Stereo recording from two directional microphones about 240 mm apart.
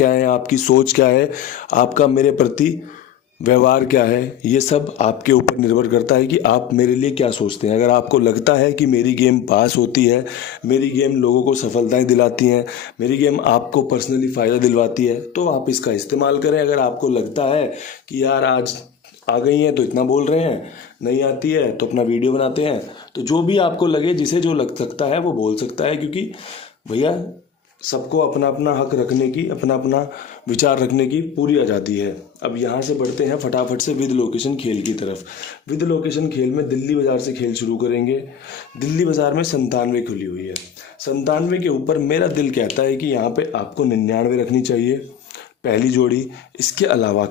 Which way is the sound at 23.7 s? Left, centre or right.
Centre.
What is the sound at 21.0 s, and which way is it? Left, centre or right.
Speech, left.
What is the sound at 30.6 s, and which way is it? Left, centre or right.
Speech, left.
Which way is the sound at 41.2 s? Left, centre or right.
Left.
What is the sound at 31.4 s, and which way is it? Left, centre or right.
A man's voice, left.